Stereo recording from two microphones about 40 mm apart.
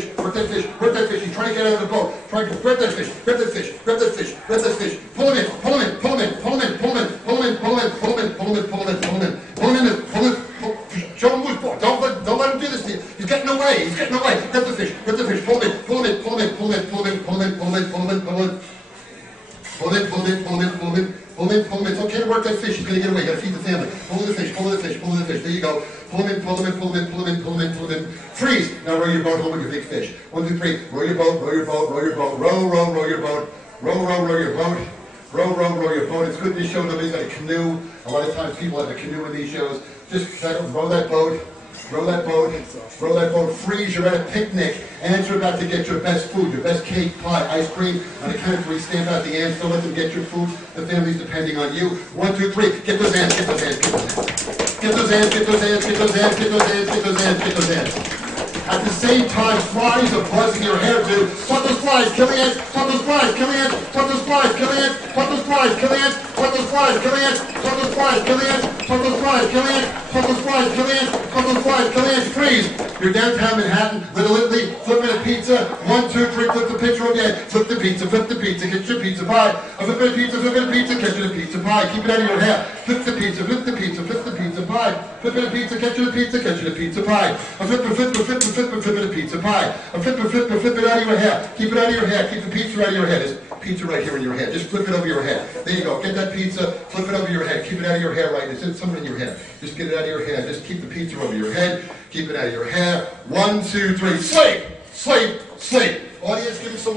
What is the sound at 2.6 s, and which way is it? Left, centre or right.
A man's voice, centre.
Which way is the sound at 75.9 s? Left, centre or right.
Centre.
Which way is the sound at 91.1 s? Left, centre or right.
Centre.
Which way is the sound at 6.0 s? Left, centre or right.
Centre.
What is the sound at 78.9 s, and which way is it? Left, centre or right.
Speech, centre.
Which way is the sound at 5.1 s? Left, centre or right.
Left.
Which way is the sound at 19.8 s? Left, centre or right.
Right.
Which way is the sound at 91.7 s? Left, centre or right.
Centre.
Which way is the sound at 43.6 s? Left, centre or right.
Centre.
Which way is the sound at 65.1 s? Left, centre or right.
Centre.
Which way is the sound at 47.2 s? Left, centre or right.
Centre.